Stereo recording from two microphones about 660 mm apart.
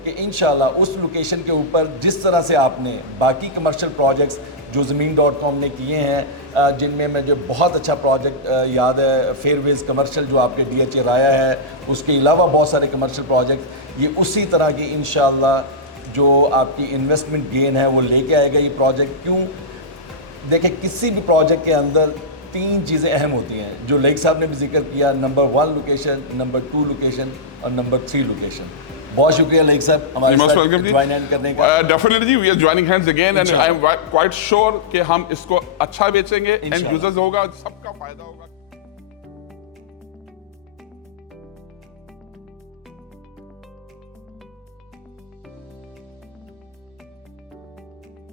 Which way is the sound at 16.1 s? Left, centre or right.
Right.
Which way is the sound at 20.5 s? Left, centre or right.
Right.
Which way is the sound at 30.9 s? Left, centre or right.
Right.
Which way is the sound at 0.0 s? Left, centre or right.
Right.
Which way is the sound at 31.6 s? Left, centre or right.
Left.